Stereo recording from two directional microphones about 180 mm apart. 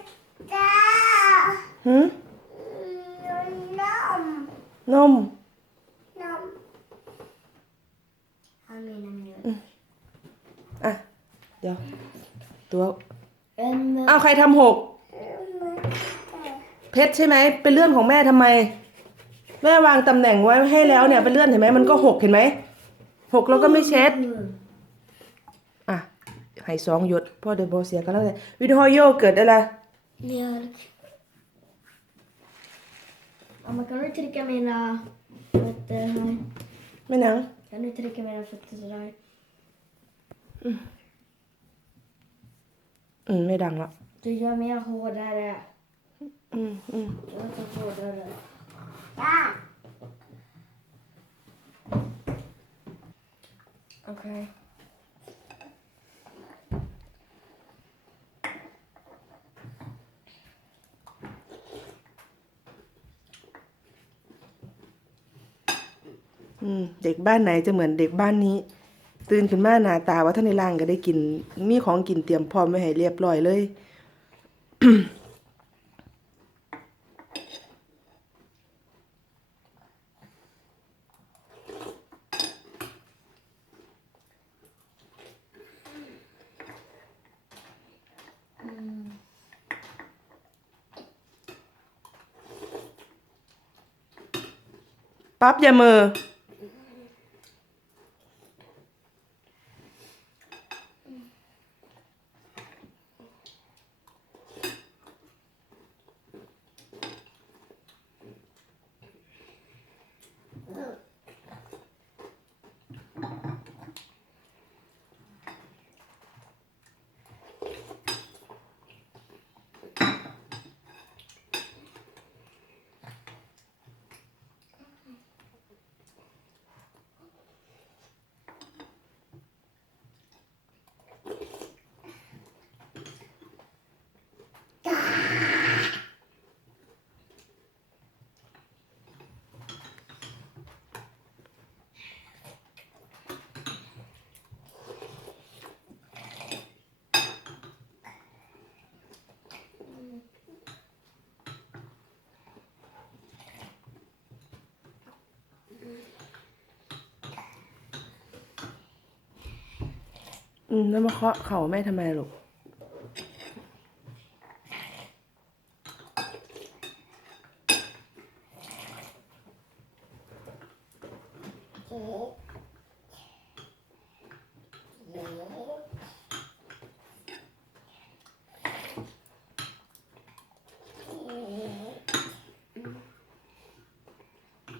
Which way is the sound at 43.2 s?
5° right (ahead or behind).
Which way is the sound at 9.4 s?
15° right (ahead or behind).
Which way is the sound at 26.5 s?
5° left (ahead or behind).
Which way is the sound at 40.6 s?
10° right (ahead or behind).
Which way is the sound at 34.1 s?
45° right (ahead or behind).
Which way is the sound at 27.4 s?
15° right (ahead or behind).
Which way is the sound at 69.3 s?
Centre (ahead or behind).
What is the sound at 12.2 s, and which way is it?
Music, 20° right (ahead or behind).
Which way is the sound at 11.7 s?
35° right (ahead or behind).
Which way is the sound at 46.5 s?
10° right (ahead or behind).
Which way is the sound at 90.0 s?
10° left (ahead or behind).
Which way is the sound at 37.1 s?
25° right (ahead or behind).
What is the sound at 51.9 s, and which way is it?
Cupboard open or close, 20° right (ahead or behind).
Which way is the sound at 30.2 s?
30° left (ahead or behind).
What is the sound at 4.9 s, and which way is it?
Speech, 15° right (ahead or behind).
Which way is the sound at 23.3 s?
15° right (ahead or behind).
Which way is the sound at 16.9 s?
20° right (ahead or behind).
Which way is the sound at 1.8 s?
15° right (ahead or behind).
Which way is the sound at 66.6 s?
Centre (ahead or behind).